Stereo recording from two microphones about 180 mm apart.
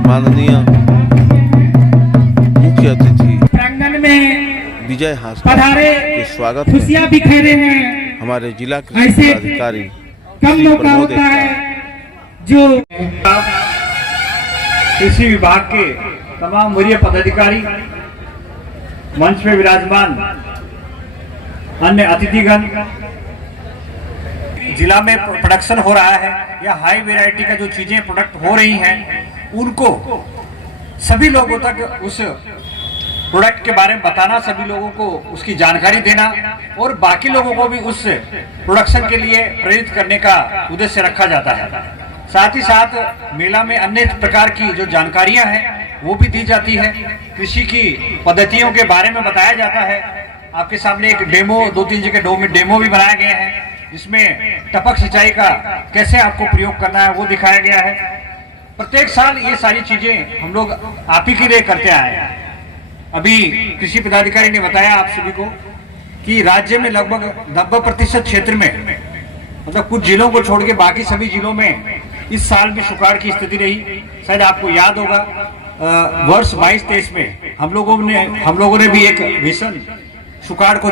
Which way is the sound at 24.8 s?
40° left (ahead or behind).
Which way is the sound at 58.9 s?
30° left (ahead or behind).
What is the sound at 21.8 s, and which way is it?
A man's voice, 50° left (ahead or behind).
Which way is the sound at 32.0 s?
30° left (ahead or behind).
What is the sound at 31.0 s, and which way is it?
A man's voice, 45° left (ahead or behind).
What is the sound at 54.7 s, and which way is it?
A man's voice, 30° left (ahead or behind).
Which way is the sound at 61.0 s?
25° left (ahead or behind).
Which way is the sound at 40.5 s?
30° left (ahead or behind).